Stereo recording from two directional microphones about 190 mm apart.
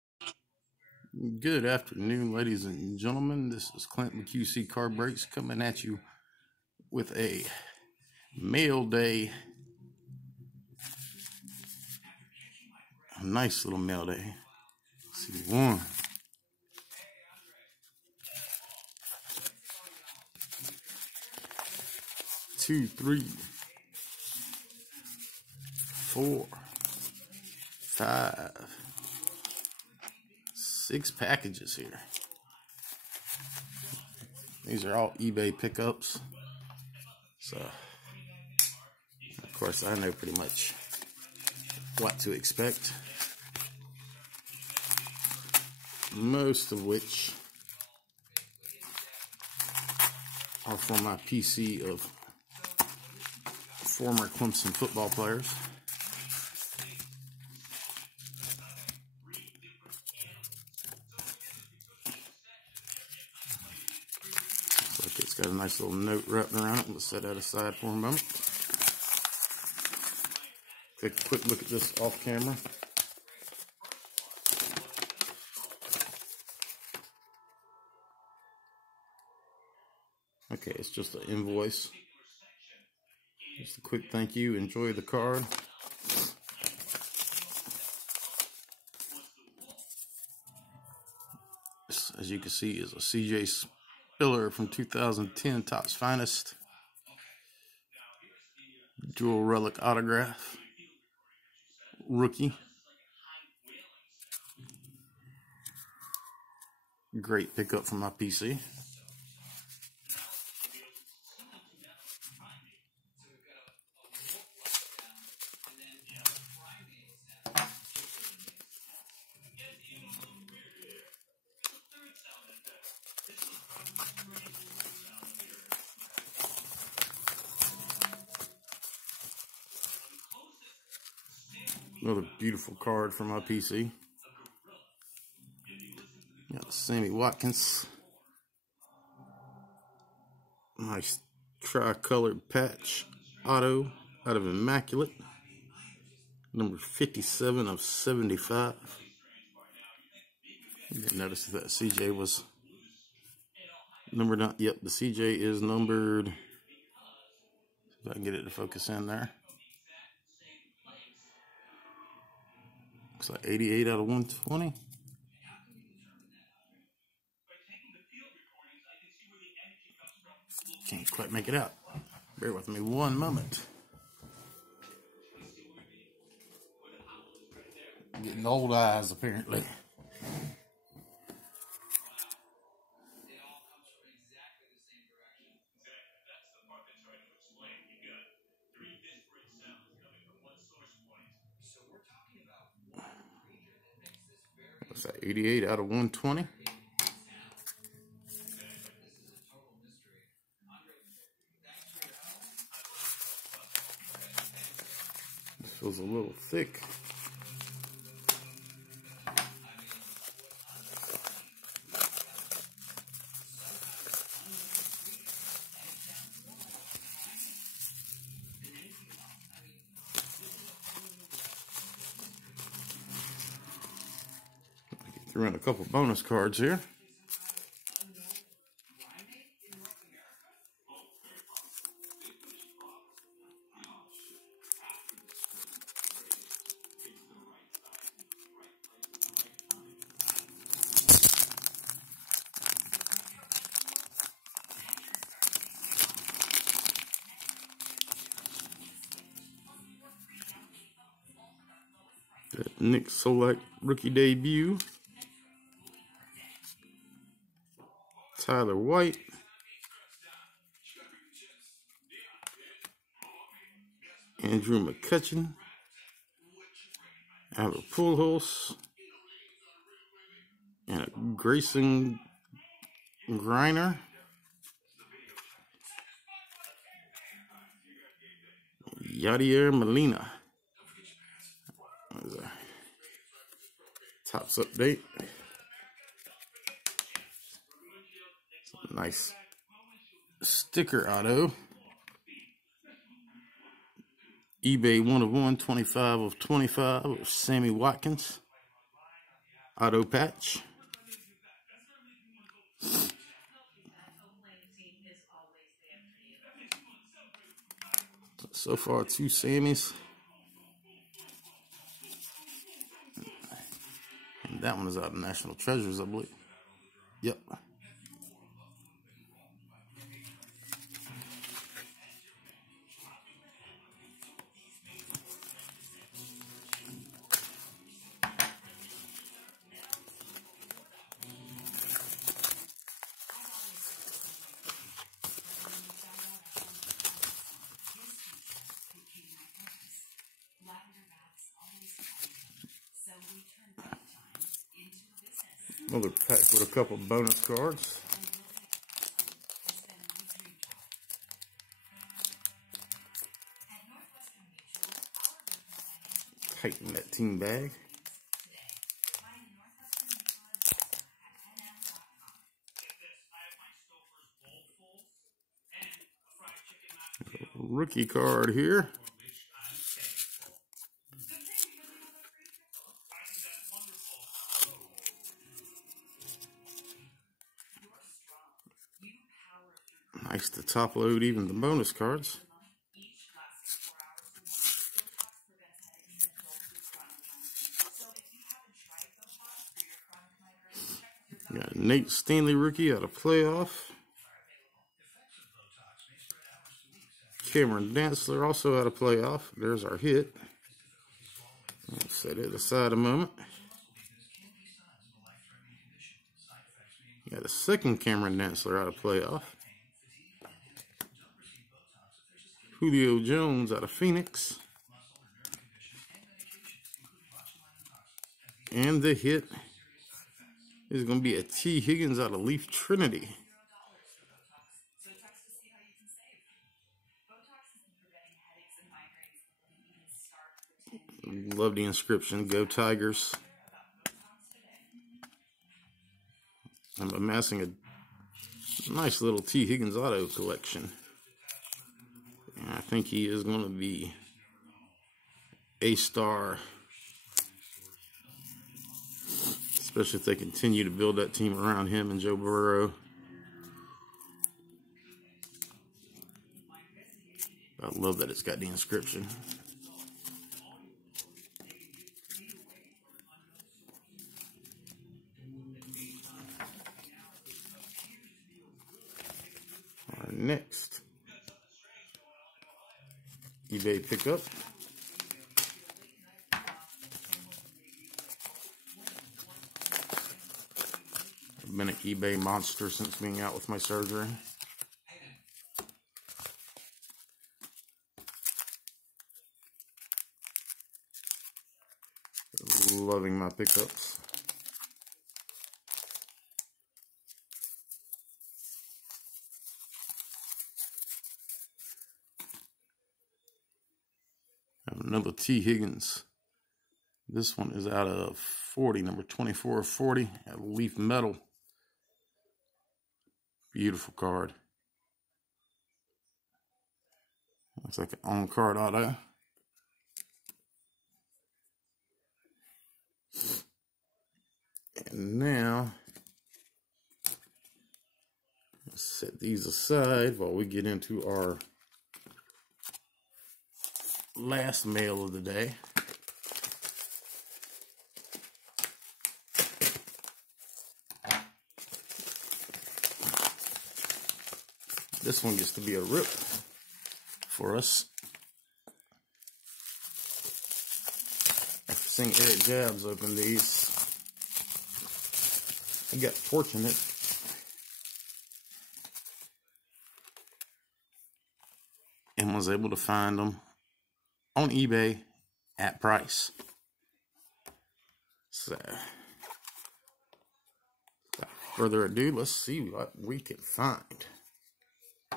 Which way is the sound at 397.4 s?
Centre (ahead or behind).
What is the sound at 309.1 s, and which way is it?
Speech, 25° right (ahead or behind).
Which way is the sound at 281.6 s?
5° right (ahead or behind).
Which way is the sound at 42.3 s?
20° right (ahead or behind).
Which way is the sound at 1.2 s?
Centre (ahead or behind).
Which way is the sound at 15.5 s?
Centre (ahead or behind).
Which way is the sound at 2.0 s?
10° right (ahead or behind).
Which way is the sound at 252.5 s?
5° right (ahead or behind).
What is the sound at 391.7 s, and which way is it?
Speech, centre (ahead or behind).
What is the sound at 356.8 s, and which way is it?
Speech, 15° left (ahead or behind).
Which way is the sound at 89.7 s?
25° right (ahead or behind).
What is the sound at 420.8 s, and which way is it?
Speech, centre (ahead or behind).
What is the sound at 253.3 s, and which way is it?
Speech, 5° right (ahead or behind).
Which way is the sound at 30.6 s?
5° left (ahead or behind).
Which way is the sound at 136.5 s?
20° right (ahead or behind).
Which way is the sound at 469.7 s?
15° left (ahead or behind).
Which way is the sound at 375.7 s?
40° right (ahead or behind).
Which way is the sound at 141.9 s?
5° right (ahead or behind).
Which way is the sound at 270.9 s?
5° right (ahead or behind).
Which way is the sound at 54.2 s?
5° right (ahead or behind).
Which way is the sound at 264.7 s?
5° right (ahead or behind).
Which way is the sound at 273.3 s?
Centre (ahead or behind).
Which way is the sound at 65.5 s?
15° right (ahead or behind).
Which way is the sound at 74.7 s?
50° left (ahead or behind).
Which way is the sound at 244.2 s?
10° right (ahead or behind).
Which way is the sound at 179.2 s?
50° left (ahead or behind).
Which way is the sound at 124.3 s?
25° left (ahead or behind).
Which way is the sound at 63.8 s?
Centre (ahead or behind).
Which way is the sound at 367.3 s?
10° right (ahead or behind).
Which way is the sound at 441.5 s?
10° left (ahead or behind).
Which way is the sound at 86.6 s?
40° left (ahead or behind).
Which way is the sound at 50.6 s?
25° left (ahead or behind).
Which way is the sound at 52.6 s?
15° left (ahead or behind).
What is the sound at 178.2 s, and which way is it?
Speech, 25° left (ahead or behind).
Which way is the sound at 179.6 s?
10° left (ahead or behind).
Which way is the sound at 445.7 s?
Centre (ahead or behind).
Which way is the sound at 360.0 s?
35° left (ahead or behind).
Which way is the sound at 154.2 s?
10° right (ahead or behind).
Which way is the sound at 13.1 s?
5° left (ahead or behind).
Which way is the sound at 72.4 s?
45° left (ahead or behind).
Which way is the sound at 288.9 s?
10° left (ahead or behind).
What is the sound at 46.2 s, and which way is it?
Speech, 25° left (ahead or behind).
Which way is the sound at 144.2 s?
5° right (ahead or behind).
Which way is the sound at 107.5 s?
15° right (ahead or behind).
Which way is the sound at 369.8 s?
Centre (ahead or behind).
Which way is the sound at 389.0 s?
40° right (ahead or behind).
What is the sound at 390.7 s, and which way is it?
Music, 5° left (ahead or behind).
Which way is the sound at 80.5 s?
20° left (ahead or behind).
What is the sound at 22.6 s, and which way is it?
Speech, centre (ahead or behind).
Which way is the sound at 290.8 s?
20° right (ahead or behind).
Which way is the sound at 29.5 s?
45° right (ahead or behind).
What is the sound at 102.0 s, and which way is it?
Speech, centre (ahead or behind).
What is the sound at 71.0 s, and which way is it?
Speech, 15° left (ahead or behind).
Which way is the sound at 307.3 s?
20° right (ahead or behind).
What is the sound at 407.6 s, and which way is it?
Speech, 5° left (ahead or behind).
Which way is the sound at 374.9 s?
5° right (ahead or behind).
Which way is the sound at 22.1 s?
15° left (ahead or behind).